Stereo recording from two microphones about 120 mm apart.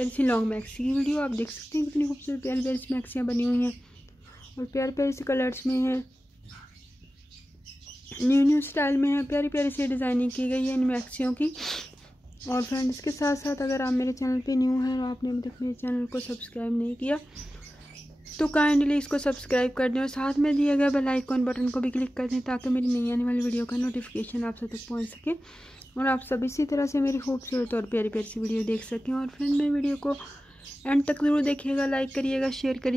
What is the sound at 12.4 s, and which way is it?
Speech, 20° left (ahead or behind).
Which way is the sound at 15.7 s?
15° left (ahead or behind).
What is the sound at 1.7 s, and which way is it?
Speech, 25° left (ahead or behind).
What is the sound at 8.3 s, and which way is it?
Speech, 20° left (ahead or behind).